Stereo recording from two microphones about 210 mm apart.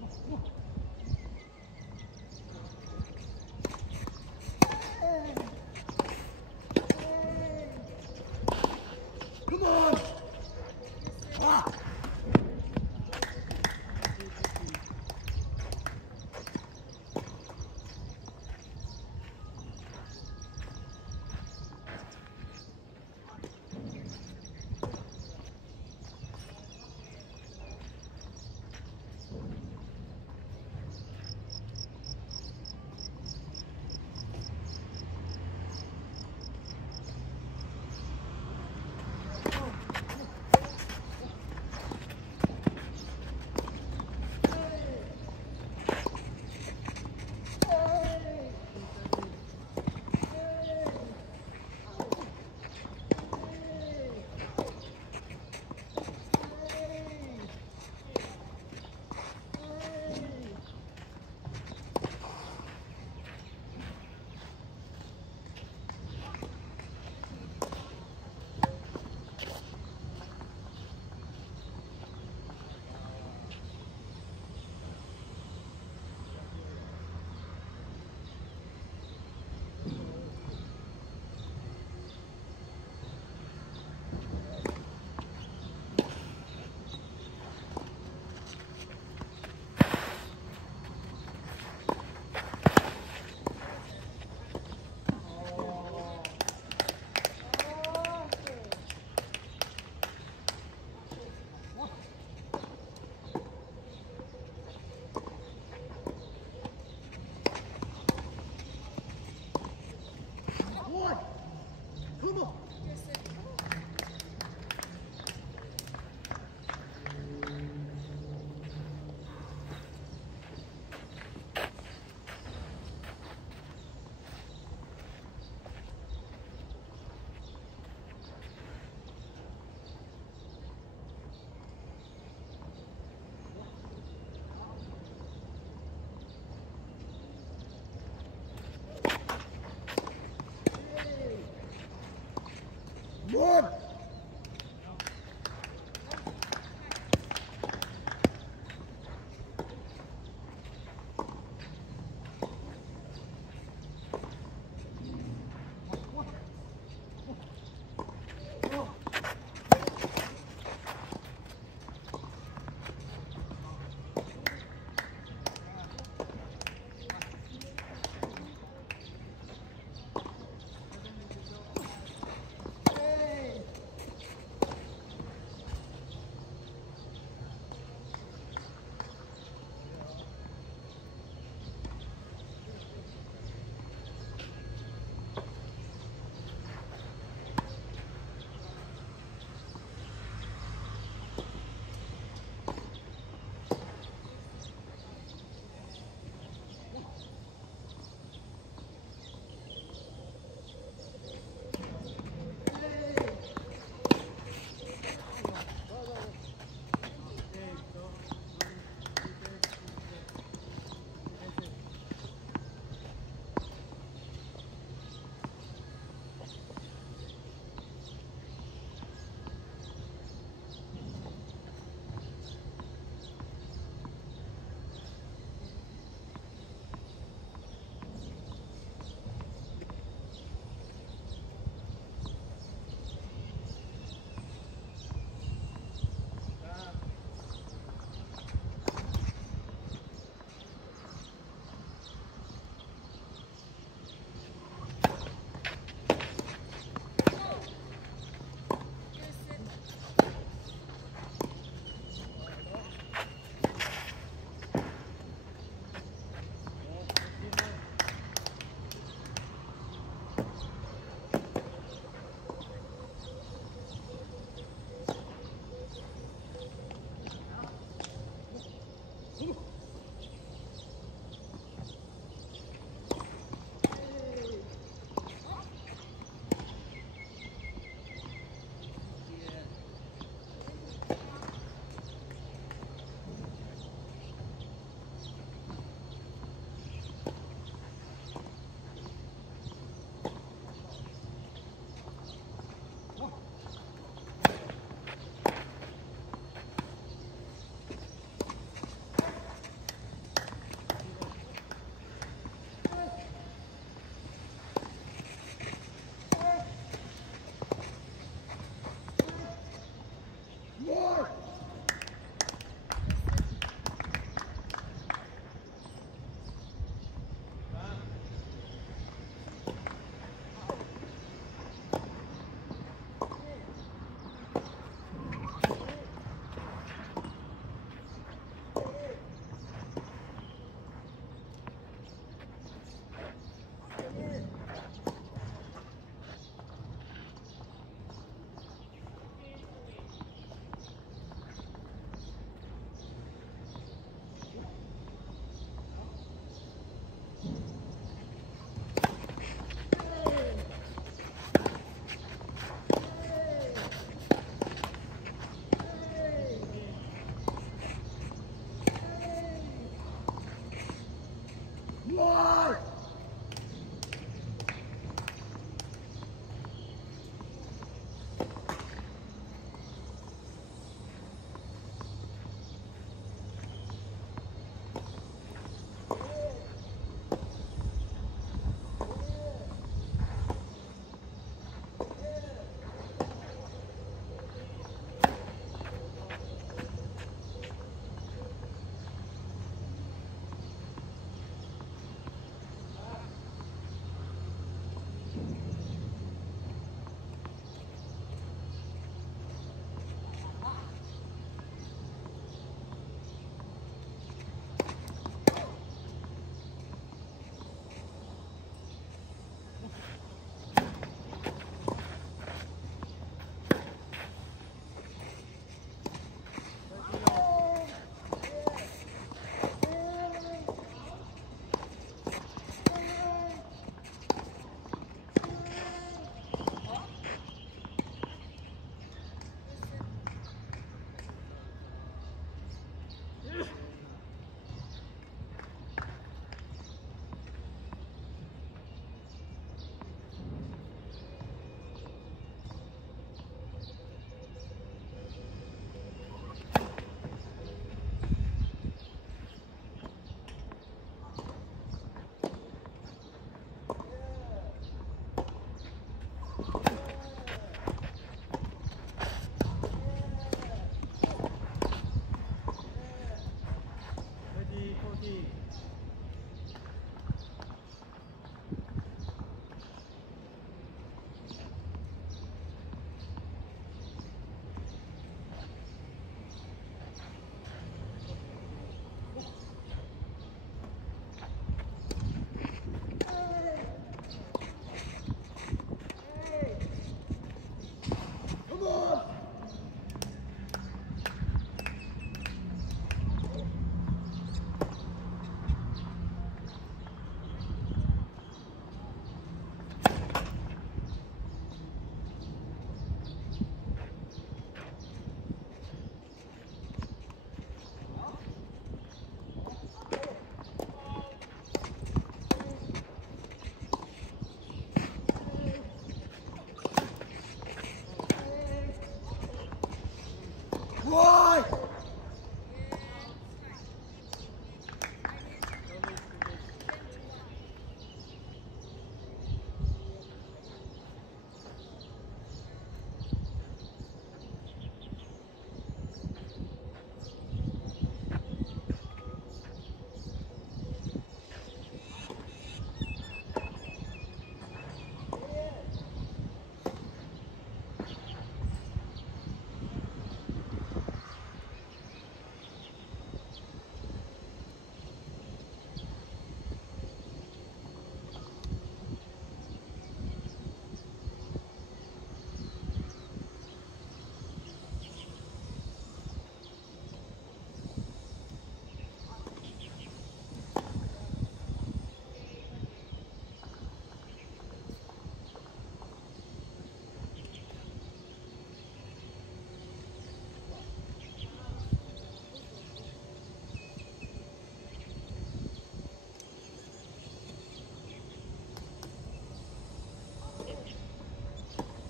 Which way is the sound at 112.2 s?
40° left (ahead or behind).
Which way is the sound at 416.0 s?
50° left (ahead or behind).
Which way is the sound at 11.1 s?
45° left (ahead or behind).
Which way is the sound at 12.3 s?
5° right (ahead or behind).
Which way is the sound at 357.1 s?
45° left (ahead or behind).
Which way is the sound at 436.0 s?
40° left (ahead or behind).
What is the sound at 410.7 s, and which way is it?
Walk, 10° right (ahead or behind).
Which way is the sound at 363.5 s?
35° right (ahead or behind).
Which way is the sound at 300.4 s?
35° right (ahead or behind).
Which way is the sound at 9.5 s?
45° left (ahead or behind).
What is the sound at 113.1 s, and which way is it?
Run, 40° right (ahead or behind).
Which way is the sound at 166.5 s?
40° right (ahead or behind).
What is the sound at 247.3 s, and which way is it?
Basketball bounce, 5° right (ahead or behind).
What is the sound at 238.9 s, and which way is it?
Horse, 45° left (ahead or behind).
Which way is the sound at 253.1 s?
Centre (ahead or behind).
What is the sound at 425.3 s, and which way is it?
Cat, 40° left (ahead or behind).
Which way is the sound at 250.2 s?
15° right (ahead or behind).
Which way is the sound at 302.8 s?
45° left (ahead or behind).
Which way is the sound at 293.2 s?
45° left (ahead or behind).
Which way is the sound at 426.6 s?
40° left (ahead or behind).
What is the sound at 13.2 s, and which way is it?
Horse, 35° right (ahead or behind).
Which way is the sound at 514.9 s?
45° left (ahead or behind).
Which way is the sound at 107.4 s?
50° left (ahead or behind).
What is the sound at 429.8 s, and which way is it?
Basketball bounce, 45° left (ahead or behind).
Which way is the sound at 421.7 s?
45° left (ahead or behind).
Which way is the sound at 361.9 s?
45° left (ahead or behind).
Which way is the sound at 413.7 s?
10° right (ahead or behind).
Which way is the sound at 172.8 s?
50° left (ahead or behind).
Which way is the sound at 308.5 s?
50° left (ahead or behind).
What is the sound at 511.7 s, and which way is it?
Clip-clop, 45° left (ahead or behind).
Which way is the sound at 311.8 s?
35° right (ahead or behind).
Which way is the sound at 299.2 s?
50° left (ahead or behind).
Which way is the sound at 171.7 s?
45° left (ahead or behind).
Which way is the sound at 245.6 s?
5° right (ahead or behind).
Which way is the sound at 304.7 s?
50° left (ahead or behind).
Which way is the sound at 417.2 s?
50° left (ahead or behind).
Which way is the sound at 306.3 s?
50° left (ahead or behind).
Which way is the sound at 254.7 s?
5° left (ahead or behind).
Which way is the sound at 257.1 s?
35° right (ahead or behind).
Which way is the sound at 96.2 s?
40° right (ahead or behind).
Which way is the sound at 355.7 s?
45° left (ahead or behind).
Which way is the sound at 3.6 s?
50° left (ahead or behind).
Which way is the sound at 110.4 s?
45° left (ahead or behind).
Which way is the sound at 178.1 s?
45° left (ahead or behind).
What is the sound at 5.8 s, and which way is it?
Walk, 45° left (ahead or behind).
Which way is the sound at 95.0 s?
15° right (ahead or behind).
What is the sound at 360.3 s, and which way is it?
Walk, 45° left (ahead or behind).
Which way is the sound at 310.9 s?
50° left (ahead or behind).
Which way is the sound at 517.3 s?
45° left (ahead or behind).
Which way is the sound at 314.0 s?
40° left (ahead or behind).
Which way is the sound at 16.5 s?
40° right (ahead or behind).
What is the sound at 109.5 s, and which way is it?
Clip-clop, 45° left (ahead or behind).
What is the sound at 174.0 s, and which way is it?
Walk, 45° left (ahead or behind).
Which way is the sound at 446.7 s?
5° right (ahead or behind).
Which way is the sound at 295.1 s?
10° right (ahead or behind).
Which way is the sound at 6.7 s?
50° left (ahead or behind).